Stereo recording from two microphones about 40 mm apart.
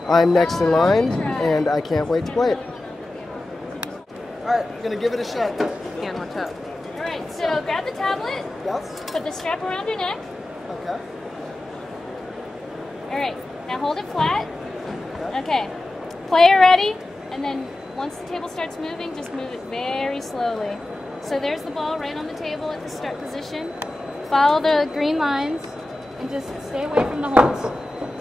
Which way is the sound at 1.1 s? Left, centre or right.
Centre.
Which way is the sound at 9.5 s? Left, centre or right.
Centre.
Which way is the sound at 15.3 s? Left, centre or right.
Centre.